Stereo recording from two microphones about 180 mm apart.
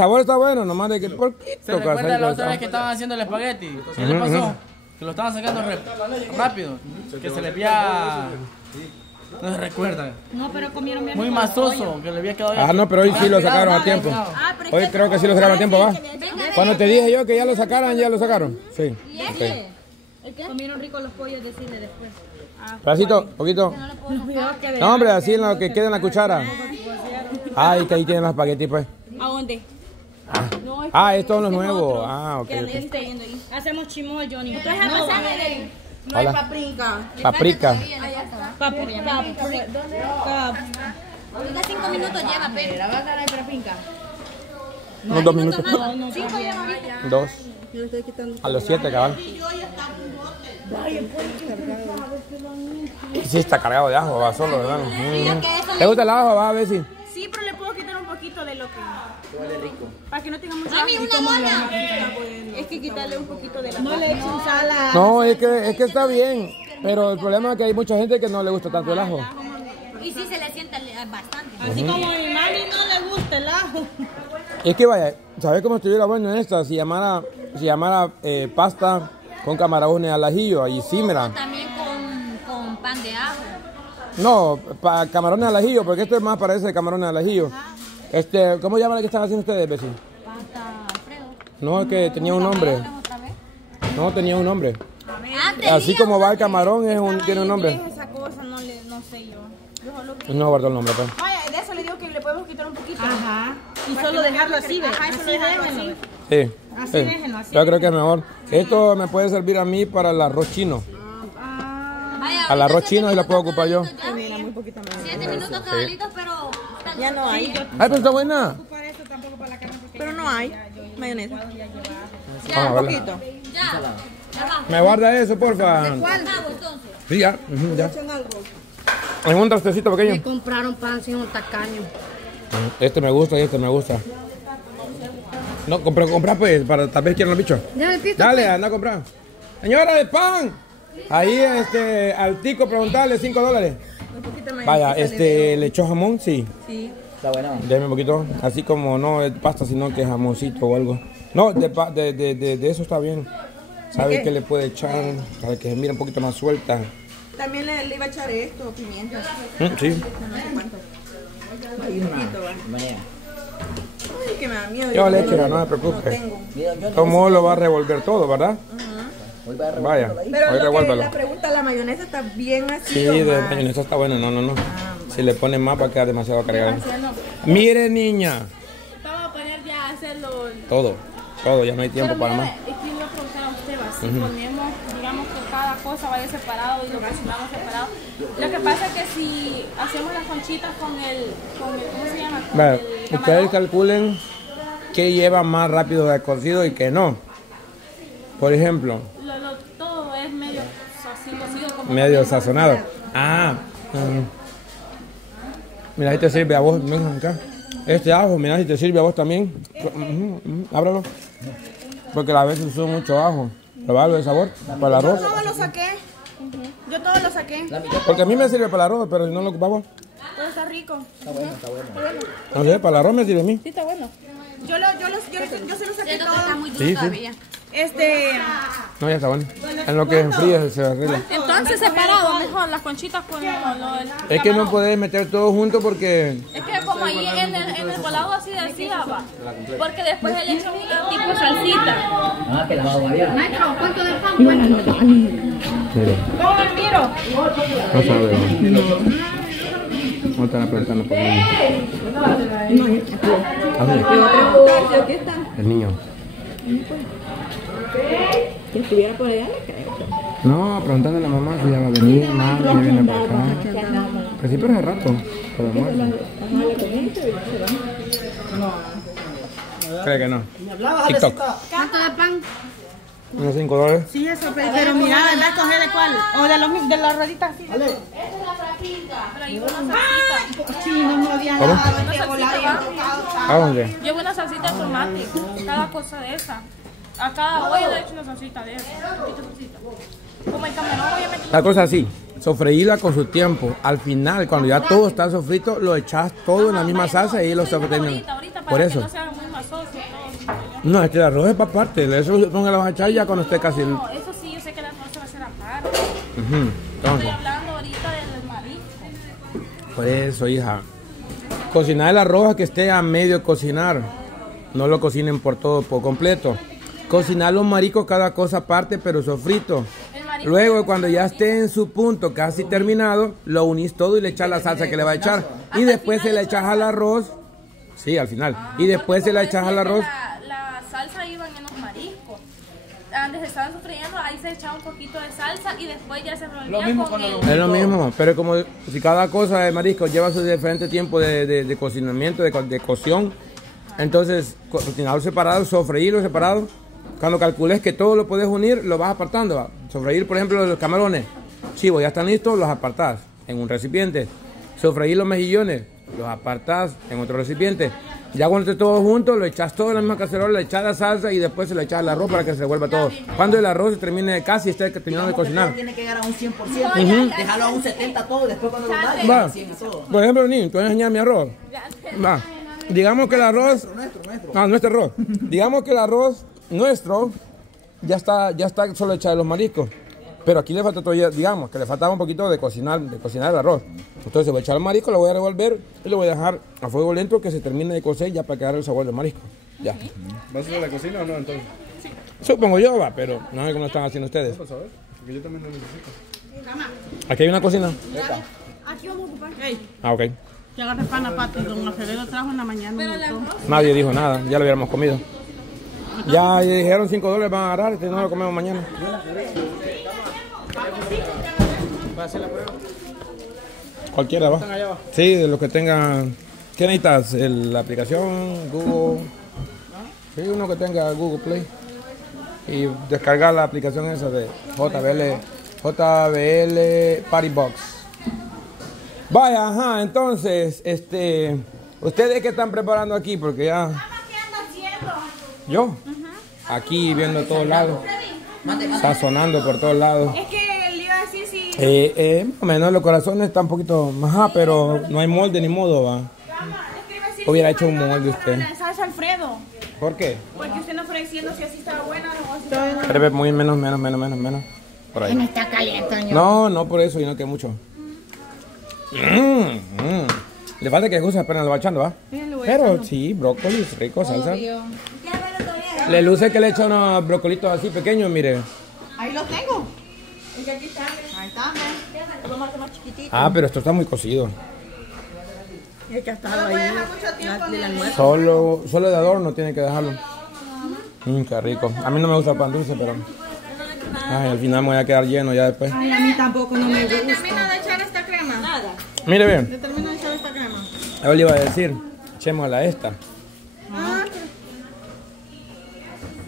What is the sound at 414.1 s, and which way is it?
A man's voice, 40° left (ahead or behind).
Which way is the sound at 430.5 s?
5° right (ahead or behind).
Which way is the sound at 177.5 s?
40° left (ahead or behind).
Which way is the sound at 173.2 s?
15° left (ahead or behind).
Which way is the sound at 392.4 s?
40° left (ahead or behind).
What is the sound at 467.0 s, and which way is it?
Speech, 50° left (ahead or behind).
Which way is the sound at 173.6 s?
30° left (ahead or behind).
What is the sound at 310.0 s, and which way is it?
A man's voice, 20° left (ahead or behind).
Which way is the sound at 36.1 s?
35° right (ahead or behind).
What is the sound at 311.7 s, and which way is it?
A man's voice, 30° left (ahead or behind).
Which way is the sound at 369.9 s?
40° left (ahead or behind).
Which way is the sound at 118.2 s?
15° right (ahead or behind).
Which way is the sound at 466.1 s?
50° left (ahead or behind).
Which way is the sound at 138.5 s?
45° left (ahead or behind).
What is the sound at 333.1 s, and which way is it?
A man's voice, 10° left (ahead or behind).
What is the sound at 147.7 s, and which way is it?
A man's voice, 30° left (ahead or behind).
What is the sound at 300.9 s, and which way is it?
Speech, 35° left (ahead or behind).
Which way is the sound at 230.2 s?
15° right (ahead or behind).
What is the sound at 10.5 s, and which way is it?
A man's voice, 35° left (ahead or behind).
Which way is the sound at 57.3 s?
10° left (ahead or behind).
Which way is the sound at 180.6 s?
40° left (ahead or behind).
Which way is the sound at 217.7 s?
30° left (ahead or behind).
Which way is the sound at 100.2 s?
25° right (ahead or behind).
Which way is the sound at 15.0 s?
50° left (ahead or behind).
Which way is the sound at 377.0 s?
15° left (ahead or behind).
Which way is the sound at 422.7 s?
30° left (ahead or behind).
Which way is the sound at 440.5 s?
55° right (ahead or behind).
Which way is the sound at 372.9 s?
55° left (ahead or behind).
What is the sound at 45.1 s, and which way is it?
A man's voice, 30° right (ahead or behind).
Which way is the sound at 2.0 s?
Centre (ahead or behind).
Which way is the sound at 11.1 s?
10° right (ahead or behind).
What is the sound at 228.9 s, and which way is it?
Speech, 15° left (ahead or behind).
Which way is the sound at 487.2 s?
65° right (ahead or behind).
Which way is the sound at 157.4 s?
15° left (ahead or behind).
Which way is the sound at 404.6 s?
10° right (ahead or behind).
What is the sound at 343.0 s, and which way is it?
Speech, 25° left (ahead or behind).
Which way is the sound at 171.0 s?
30° right (ahead or behind).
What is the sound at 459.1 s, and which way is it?
Speech, 35° left (ahead or behind).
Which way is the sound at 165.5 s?
15° right (ahead or behind).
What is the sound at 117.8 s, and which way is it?
A man's voice, 10° right (ahead or behind).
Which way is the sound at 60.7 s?
20° right (ahead or behind).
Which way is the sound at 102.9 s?
25° right (ahead or behind).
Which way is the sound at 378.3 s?
25° left (ahead or behind).